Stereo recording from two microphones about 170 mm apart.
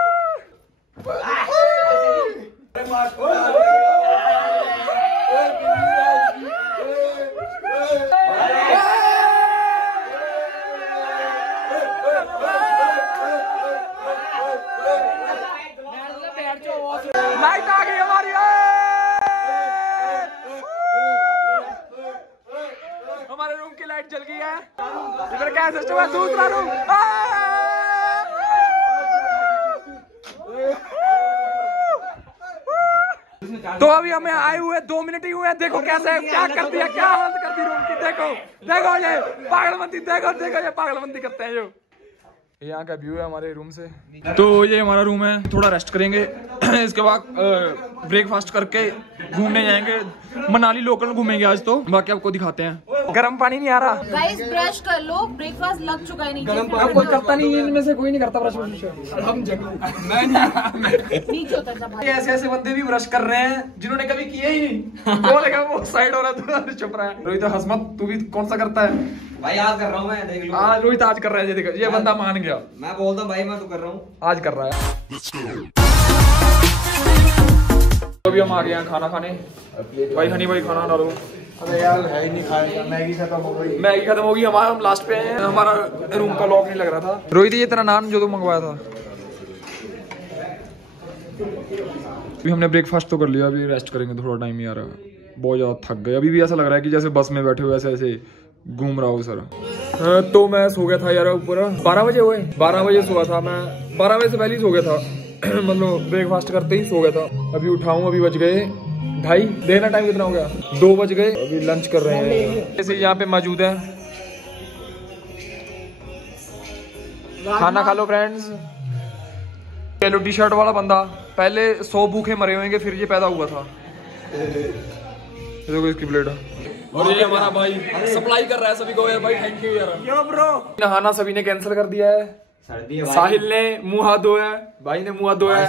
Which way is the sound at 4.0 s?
35° left (ahead or behind).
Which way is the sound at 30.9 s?
10° right (ahead or behind).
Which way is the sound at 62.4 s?
15° right (ahead or behind).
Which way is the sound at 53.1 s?
15° right (ahead or behind).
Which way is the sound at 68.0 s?
20° right (ahead or behind).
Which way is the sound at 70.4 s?
25° right (ahead or behind).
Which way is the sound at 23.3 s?
30° right (ahead or behind).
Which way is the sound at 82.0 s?
35° left (ahead or behind).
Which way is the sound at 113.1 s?
20° right (ahead or behind).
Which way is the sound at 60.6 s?
10° right (ahead or behind).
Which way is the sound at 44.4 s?
45° right (ahead or behind).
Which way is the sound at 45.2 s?
50° right (ahead or behind).